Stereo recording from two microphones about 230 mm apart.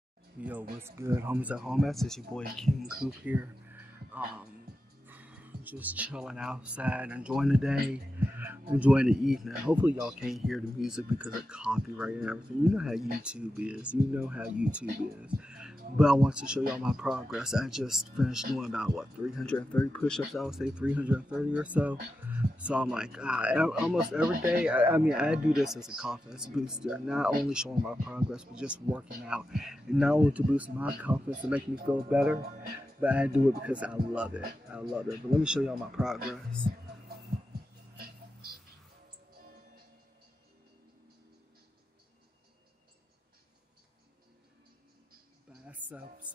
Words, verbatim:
Yo, what's good, homies at home? It's your boy King Coop here. Um, just chilling outside, enjoying the day, enjoying the evening. Hopefully y'all can't hear the music because of copyright and everything. You know how YouTube is. You know how YouTube is. But I want to show y'all my progress. I just finished doing about, what, three hundred thirty push-ups, I would say three hundred thirty or so. So I'm like, ah, almost every day, I, I mean, I do this as a confidence booster. Not only showing my progress, but just working out. And not only to boost my confidence and make me feel better, but I do it because I love it. I love it. But let me show y'all my progress. Biceps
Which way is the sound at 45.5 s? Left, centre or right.
Centre.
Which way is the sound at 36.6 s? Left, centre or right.
Right.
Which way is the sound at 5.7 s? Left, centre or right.
Centre.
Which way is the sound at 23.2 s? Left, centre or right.
Centre.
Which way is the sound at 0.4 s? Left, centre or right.
Centre.